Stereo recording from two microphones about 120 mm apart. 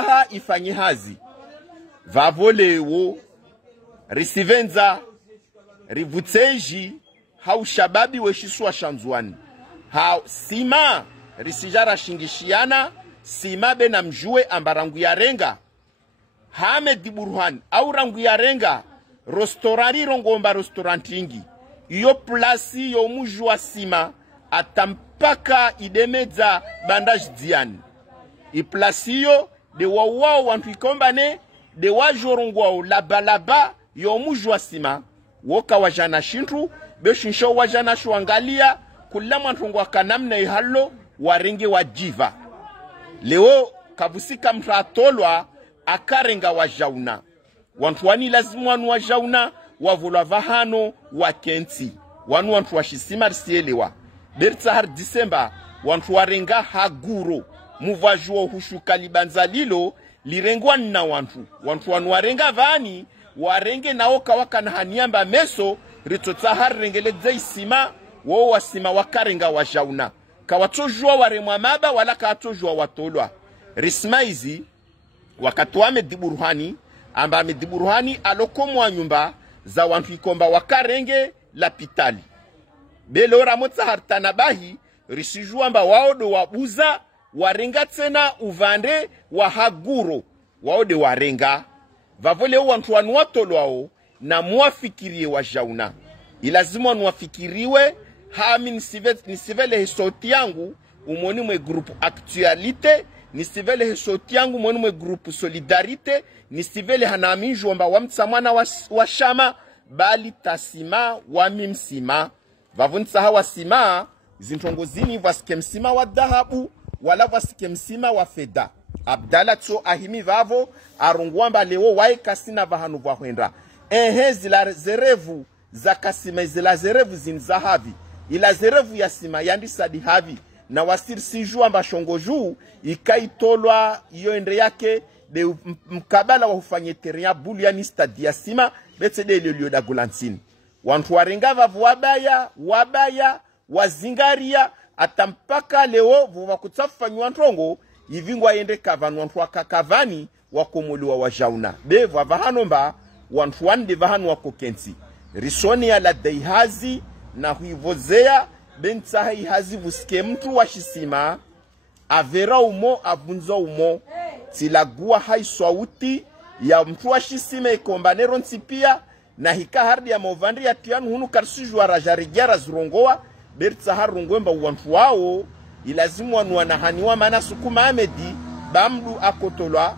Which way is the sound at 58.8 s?
45° right (ahead or behind).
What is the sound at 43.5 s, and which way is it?
A man's voice, 50° right (ahead or behind).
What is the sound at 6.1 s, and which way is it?
A man's voice, 55° right (ahead or behind).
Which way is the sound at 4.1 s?
55° right (ahead or behind).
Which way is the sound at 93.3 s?
45° right (ahead or behind).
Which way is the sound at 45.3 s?
50° right (ahead or behind).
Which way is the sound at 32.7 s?
50° right (ahead or behind).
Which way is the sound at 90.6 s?
45° right (ahead or behind).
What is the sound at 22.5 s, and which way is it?
A man's voice, 50° right (ahead or behind).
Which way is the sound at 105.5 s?
40° right (ahead or behind).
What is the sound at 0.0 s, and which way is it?
A man's voice, 55° right (ahead or behind).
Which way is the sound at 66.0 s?
50° right (ahead or behind).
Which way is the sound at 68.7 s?
50° right (ahead or behind).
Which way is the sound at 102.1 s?
40° right (ahead or behind).